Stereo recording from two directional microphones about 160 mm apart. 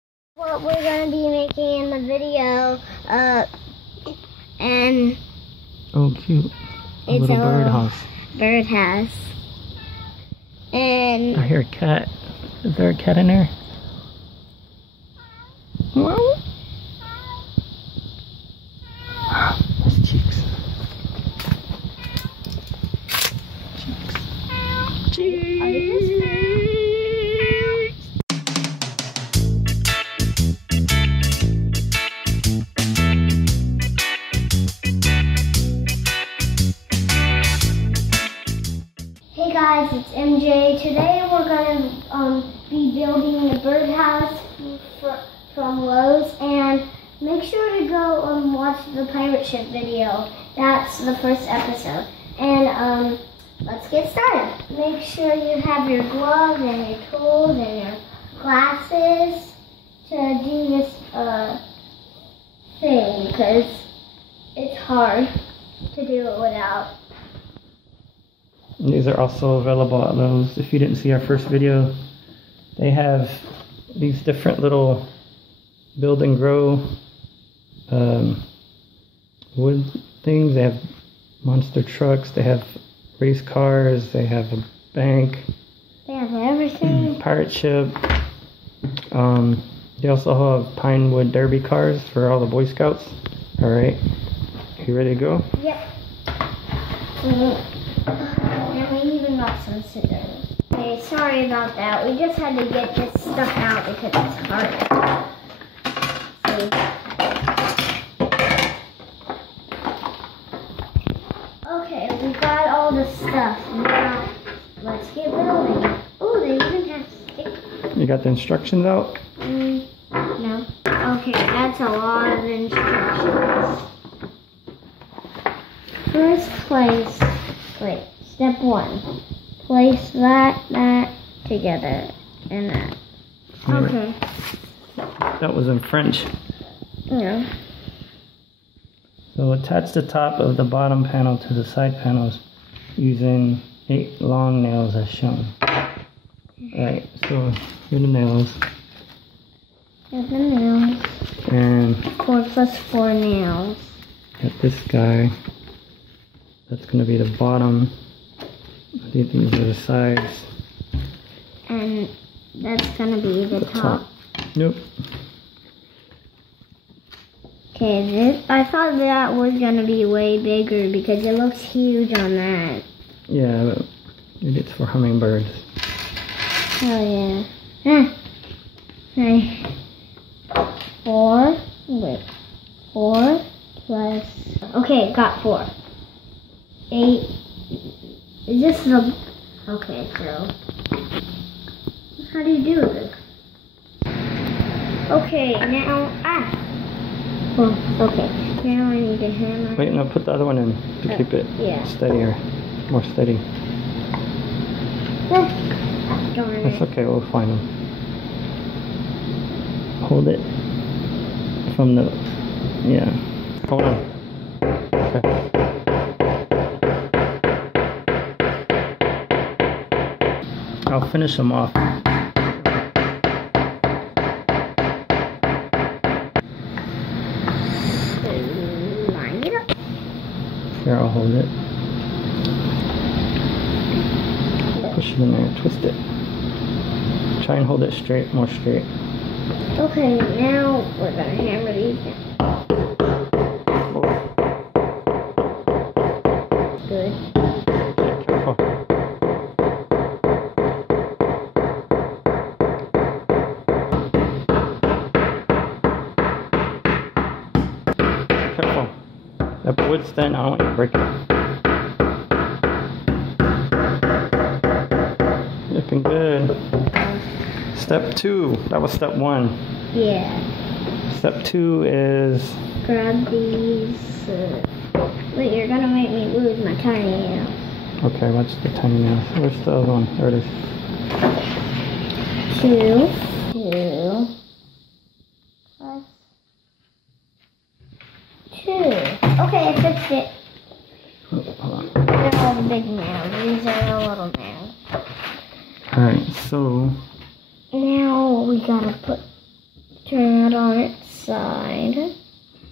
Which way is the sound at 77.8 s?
5° left (ahead or behind).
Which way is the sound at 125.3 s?
30° left (ahead or behind).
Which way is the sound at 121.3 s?
45° left (ahead or behind).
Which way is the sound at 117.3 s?
10° left (ahead or behind).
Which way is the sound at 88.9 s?
10° left (ahead or behind).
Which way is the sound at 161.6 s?
10° left (ahead or behind).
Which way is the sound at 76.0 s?
5° left (ahead or behind).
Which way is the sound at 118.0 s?
10° left (ahead or behind).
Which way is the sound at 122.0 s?
15° left (ahead or behind).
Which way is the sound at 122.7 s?
20° left (ahead or behind).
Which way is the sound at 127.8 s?
10° left (ahead or behind).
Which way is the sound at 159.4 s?
30° left (ahead or behind).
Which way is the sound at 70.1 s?
5° left (ahead or behind).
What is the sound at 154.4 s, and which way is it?
Speech, 10° left (ahead or behind).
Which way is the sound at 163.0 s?
15° left (ahead or behind).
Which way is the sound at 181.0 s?
15° left (ahead or behind).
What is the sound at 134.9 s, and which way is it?
Speech, 30° left (ahead or behind).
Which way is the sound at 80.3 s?
10° left (ahead or behind).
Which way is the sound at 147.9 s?
30° left (ahead or behind).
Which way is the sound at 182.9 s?
Centre (ahead or behind).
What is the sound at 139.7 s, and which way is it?
Speech, 20° left (ahead or behind).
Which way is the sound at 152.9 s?
35° left (ahead or behind).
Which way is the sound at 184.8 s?
5° right (ahead or behind).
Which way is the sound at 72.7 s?
20° left (ahead or behind).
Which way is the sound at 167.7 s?
15° left (ahead or behind).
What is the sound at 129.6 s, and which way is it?
Child singing, centre (ahead or behind).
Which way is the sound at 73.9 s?
10° left (ahead or behind).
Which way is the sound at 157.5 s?
20° left (ahead or behind).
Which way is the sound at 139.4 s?
20° left (ahead or behind).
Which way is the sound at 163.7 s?
30° left (ahead or behind).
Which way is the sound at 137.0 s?
Centre (ahead or behind).